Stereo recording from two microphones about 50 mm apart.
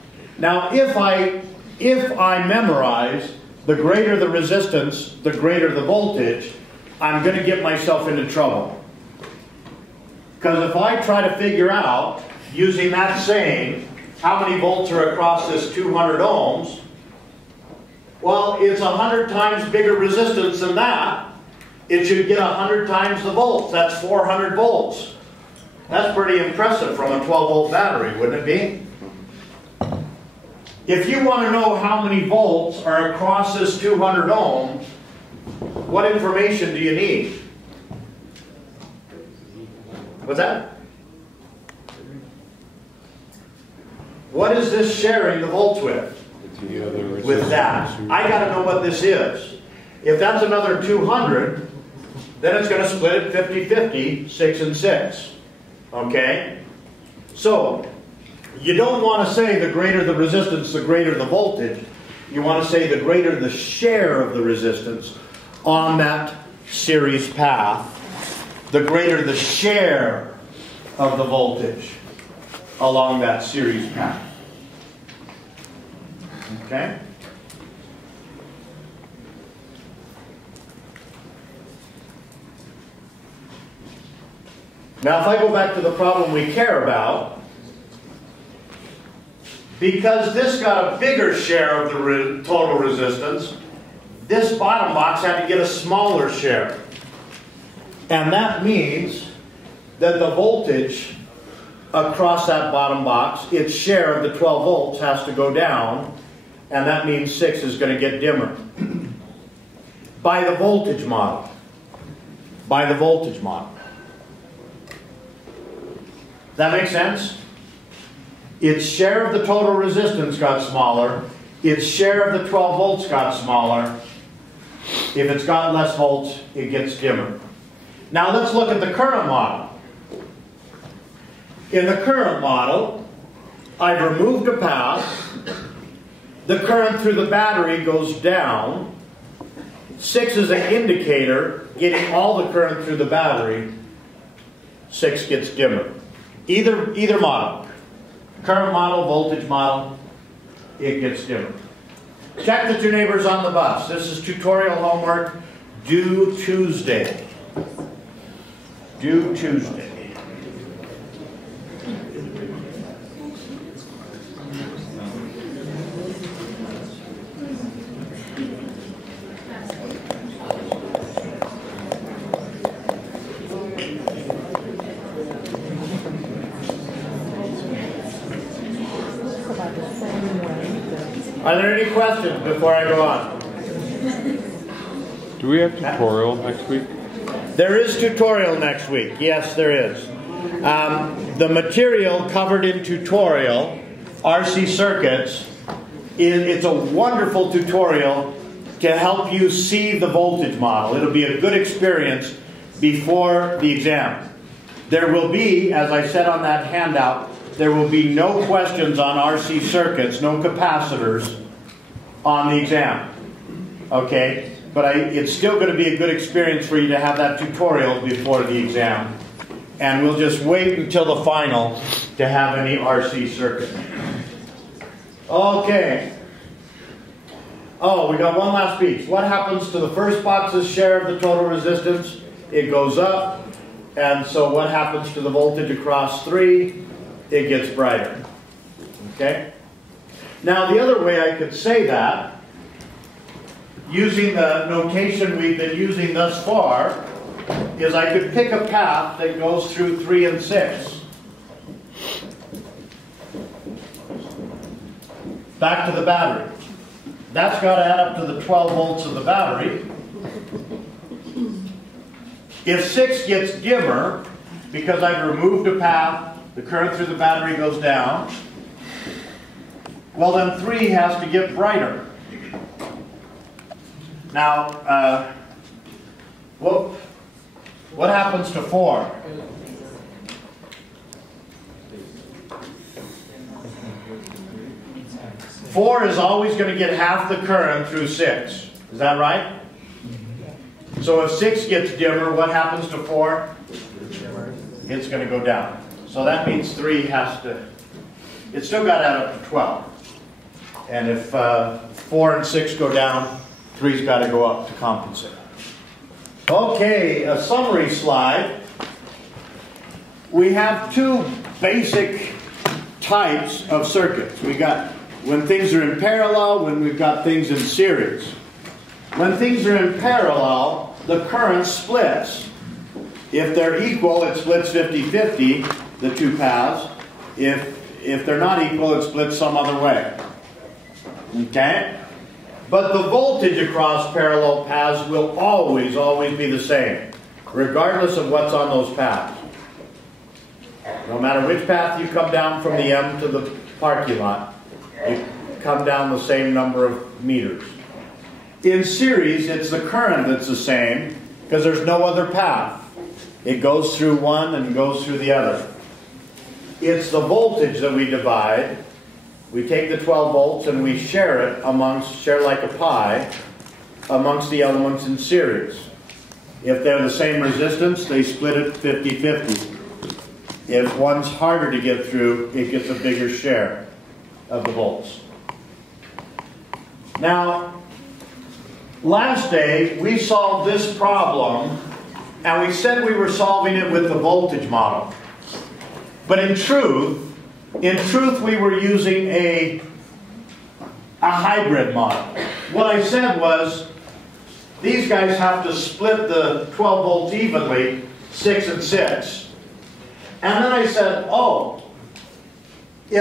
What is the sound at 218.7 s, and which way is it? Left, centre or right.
A man's voice, right.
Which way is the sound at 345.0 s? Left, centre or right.
Right.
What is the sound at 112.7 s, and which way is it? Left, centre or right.
A man's voice, left.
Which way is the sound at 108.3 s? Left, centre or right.
Centre.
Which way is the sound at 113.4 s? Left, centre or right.
Centre.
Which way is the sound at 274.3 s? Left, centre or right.
Centre.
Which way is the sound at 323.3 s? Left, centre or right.
Left.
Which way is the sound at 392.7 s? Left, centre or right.
Centre.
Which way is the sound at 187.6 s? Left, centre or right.
Left.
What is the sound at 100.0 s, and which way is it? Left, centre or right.
A man's voice, left.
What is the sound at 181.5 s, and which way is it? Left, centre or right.
A man's voice, centre.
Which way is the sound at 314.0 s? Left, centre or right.
Centre.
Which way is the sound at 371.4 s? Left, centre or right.
Left.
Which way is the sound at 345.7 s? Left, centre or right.
Left.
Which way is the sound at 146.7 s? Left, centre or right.
Centre.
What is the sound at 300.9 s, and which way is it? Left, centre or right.
Speech, centre.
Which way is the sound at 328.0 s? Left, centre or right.
Left.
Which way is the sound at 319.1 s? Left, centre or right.
Centre.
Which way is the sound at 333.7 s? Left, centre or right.
Centre.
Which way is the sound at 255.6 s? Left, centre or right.
Right.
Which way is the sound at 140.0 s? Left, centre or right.
Left.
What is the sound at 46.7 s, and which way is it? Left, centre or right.
A man's voice, left.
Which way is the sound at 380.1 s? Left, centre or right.
Left.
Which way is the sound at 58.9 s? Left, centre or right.
Centre.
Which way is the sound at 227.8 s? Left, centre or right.
Left.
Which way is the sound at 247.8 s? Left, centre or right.
Right.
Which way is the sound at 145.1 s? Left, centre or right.
Left.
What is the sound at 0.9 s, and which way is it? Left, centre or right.
A man's voice, left.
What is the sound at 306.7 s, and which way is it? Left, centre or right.
Speech, left.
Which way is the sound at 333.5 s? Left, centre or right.
Centre.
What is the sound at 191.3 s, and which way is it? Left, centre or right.
A man's voice, left.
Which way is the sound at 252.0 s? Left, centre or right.
Left.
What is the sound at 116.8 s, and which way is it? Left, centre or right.
Speech, right.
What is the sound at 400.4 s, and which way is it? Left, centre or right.
A man's voice, centre.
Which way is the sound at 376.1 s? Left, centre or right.
Right.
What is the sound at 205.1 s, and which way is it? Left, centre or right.
A man's voice, right.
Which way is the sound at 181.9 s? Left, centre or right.
Left.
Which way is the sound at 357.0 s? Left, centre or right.
Centre.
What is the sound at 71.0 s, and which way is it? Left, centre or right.
Speech, right.